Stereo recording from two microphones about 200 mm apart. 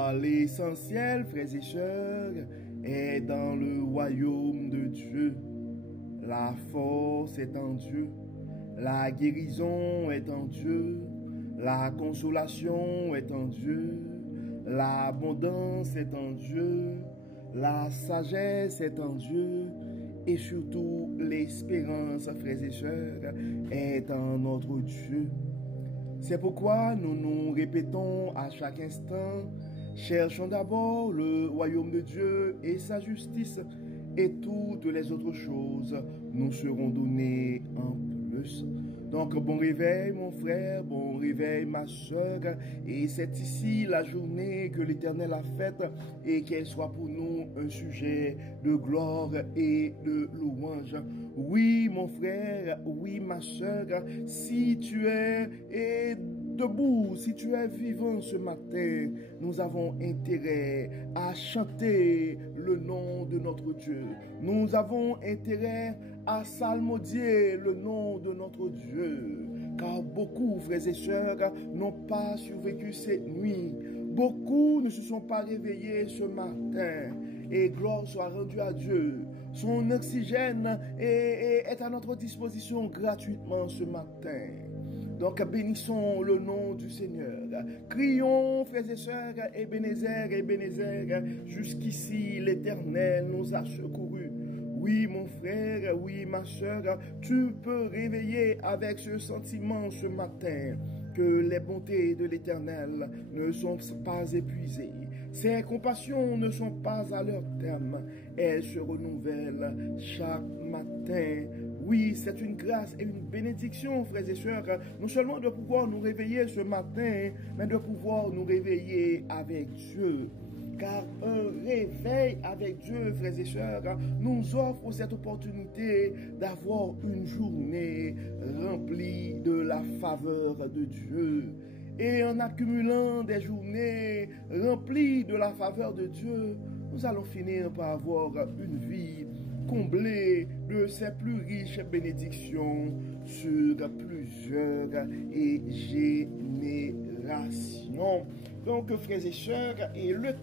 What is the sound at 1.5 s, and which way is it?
Speech, 35° left (ahead or behind).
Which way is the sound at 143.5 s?
30° left (ahead or behind).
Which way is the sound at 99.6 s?
40° left (ahead or behind).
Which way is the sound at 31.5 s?
45° left (ahead or behind).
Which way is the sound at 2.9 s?
50° left (ahead or behind).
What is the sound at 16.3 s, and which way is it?
Mantra, 50° left (ahead or behind).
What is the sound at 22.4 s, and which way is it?
Music, 45° left (ahead or behind).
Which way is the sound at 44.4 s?
50° left (ahead or behind).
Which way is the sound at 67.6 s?
25° left (ahead or behind).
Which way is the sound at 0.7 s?
40° left (ahead or behind).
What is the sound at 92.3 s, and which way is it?
Speech, 40° left (ahead or behind).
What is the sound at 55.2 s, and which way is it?
Speech, 50° left (ahead or behind).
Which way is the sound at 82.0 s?
30° left (ahead or behind).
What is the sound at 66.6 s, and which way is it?
Speech, 40° left (ahead or behind).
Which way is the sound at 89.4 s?
45° left (ahead or behind).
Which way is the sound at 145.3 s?
50° left (ahead or behind).